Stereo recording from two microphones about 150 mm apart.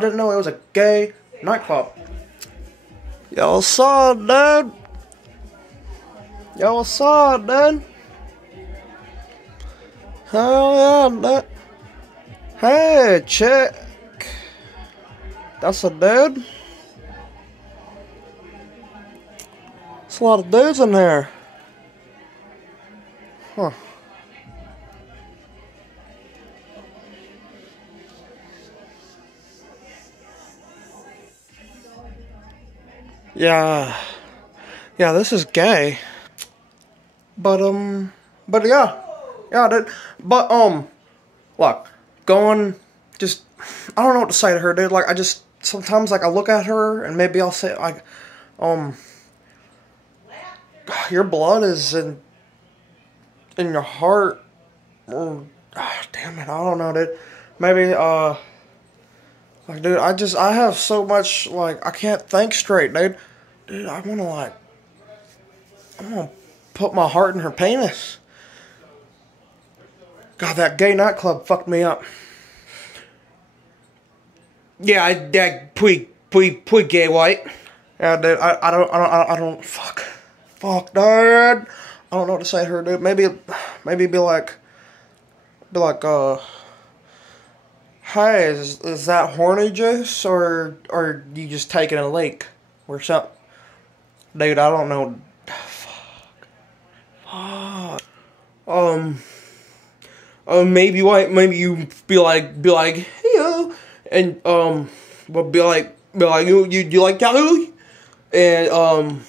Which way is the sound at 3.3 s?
Centre (ahead or behind).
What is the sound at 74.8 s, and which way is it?
Speech, 15° left (ahead or behind).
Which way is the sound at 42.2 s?
10° left (ahead or behind).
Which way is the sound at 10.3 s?
10° right (ahead or behind).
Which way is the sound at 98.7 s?
15° left (ahead or behind).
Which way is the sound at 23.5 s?
25° left (ahead or behind).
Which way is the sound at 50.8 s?
20° left (ahead or behind).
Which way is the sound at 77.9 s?
Centre (ahead or behind).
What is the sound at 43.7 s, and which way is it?
Speech, 15° left (ahead or behind).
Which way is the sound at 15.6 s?
30° left (ahead or behind).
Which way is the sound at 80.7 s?
Centre (ahead or behind).